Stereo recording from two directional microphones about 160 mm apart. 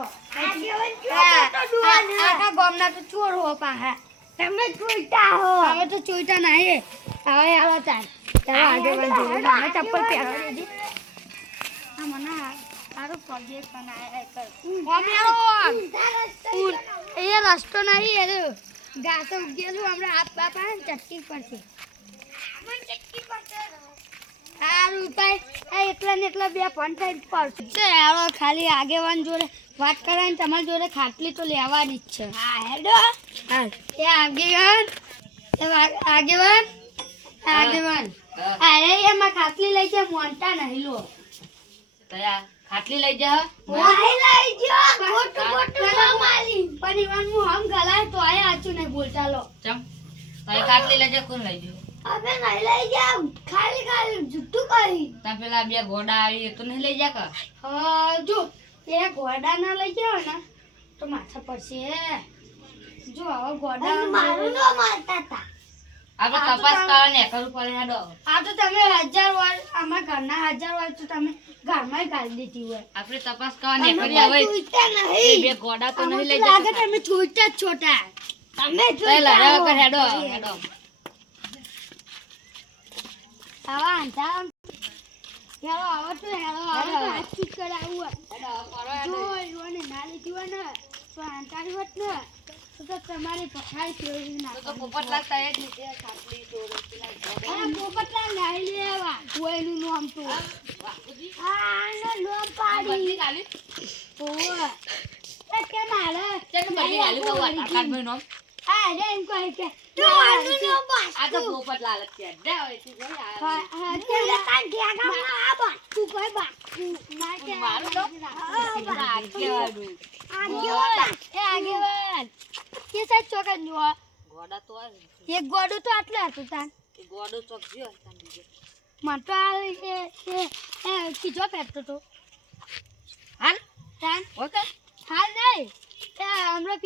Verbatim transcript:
આખા ગામના તો ચોર હો પાહા તમે ચોઈટા હો અમે તો ચોઈટા નહીં હવે આવો તાર ચાલો આગળ વધો અમે ચપ્પલ પહેરો દીધી આ મને આરો પ્રોજેક્ટ બનાયા કર અમે આવો એ રસ્તો નહીં એ ઘાસ ઉગેલું આપણે આપ બાપા ચટકી પડશે મને ચટકી પડશે આ રૂપાઈ આ એટલા ને એટલા બે પંચાયત પડશે છે આવો ખાલી આગેવાન જોડે વાત કરાય તમારી જોડે ખાટલી તો લેવાની જ છે હા હેડો હા એ આગેવાન એ આગેવાન આગેવાન અરે એમાં ખાટલી લઈ જાય મોંટા નહીં લો તયા ખાટલી લઈ જા ઓય લઈ જા મોટું મોટું માલી પણ ઈવાન હું હમ ગલાય તો આય આચું નહીં બોલતા લો ચમ તય ખાટલી લઈ જા કોણ લઈ જો અબે નહીં લઈ જા ખાલી ખાલી જુઠ્ઠું કરી તા પેલા બે ઘોડા આવી તો નહીં લઈ જા કા હા જો એ ઘોડા ના લઈ જાવ ને તો માથા પડશે જો હવે ઘોડા મારું નો મારતા તા આપણે તપાસ કરને કરું પડે હેડો આ તો તમે હજાર વાર અમાર ઘરના હજાર વાર તો તમે ઘરમાં ગાલી દીધી હોય આપણે તપાસ કરને કરી હવે એ બે ઘોડા તો નહીં લઈ જા લાગે તમે છોટા છોટા તમે છોટા હેડો હેડો હેડો આવા અંતા હેલો આવો તો હેલો આવો આચી કરાવું હેડો કરો હેડો જોઈને ના લીધી હોય ને તો અંતારી વત ને તો તમારી પખાઈ ફેરવી ના તો પોપટલાલ તય જ નીચે ખાટલી તોડો પેલા આ પોપટલાલ લઈ લેવા કોઈનું નામ તો આ નો નો પાડી ગાલી ઓ એ કે મારે કે બધી ગાલી તો આકાર ભાઈ નામ આ રે એમ કહે કે નો નો બસ આ તો પોપટલાલ જ છે દે હવે તું જોઈ આ હા તે કાન ગયા ગામમાં આ બસ તું કોઈ બસ ના કે મારું તો આ કેવાનું આગેવાન એ આગેવાન કે સાચ ચોકા નો ગોડા તો એક ગોડો તો આટલે હતો તાન એ ગોડો ચોક જ્યો તાન બીજો મતો આ એ એ કીજો પેટતો તો હાલ તાન ઓકે હાલ નહીં એ हमरा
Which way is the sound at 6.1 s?
50° right (ahead or behind).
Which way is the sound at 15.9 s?
45° right (ahead or behind).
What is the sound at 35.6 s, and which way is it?
A child's voice, 40° left (ahead or behind).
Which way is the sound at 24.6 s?
65° left (ahead or behind).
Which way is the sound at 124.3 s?
10° right (ahead or behind).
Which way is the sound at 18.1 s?
50° left (ahead or behind).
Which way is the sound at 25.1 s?
60° left (ahead or behind).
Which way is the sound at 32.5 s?
20° left (ahead or behind).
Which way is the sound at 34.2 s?
Centre (ahead or behind).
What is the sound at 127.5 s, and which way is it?
Speech, 10° right (ahead or behind).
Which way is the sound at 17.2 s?
15° left (ahead or behind).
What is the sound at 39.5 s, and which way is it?
A child's voice, 10° right (ahead or behind).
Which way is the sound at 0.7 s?
Centre (ahead or behind).